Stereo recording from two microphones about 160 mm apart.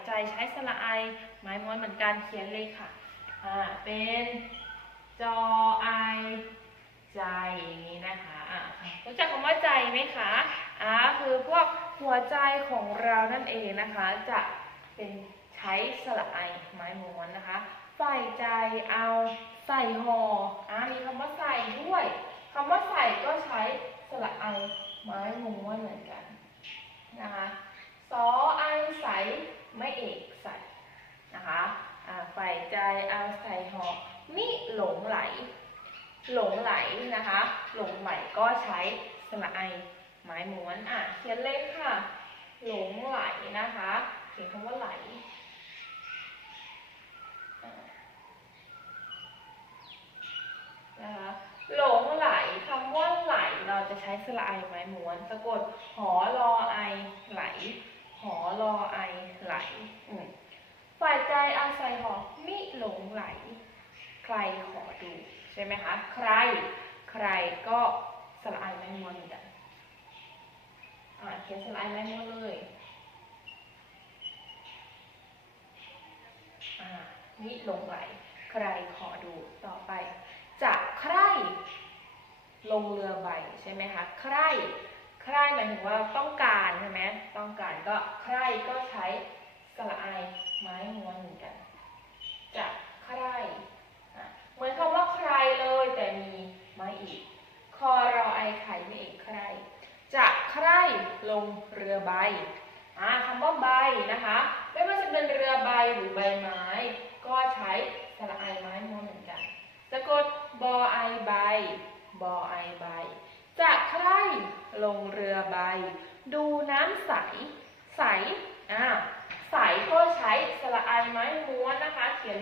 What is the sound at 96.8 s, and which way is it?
A woman's voice, 10° right (ahead or behind).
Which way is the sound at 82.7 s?
20° right (ahead or behind).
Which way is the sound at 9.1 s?
Centre (ahead or behind).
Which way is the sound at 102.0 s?
20° right (ahead or behind).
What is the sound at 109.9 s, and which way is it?
A woman's voice, 15° right (ahead or behind).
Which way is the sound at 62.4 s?
10° right (ahead or behind).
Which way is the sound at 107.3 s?
15° right (ahead or behind).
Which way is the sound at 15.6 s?
15° right (ahead or behind).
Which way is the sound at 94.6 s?
15° right (ahead or behind).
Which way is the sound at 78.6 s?
10° right (ahead or behind).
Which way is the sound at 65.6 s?
15° right (ahead or behind).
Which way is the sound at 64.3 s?
15° right (ahead or behind).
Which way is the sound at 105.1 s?
15° right (ahead or behind).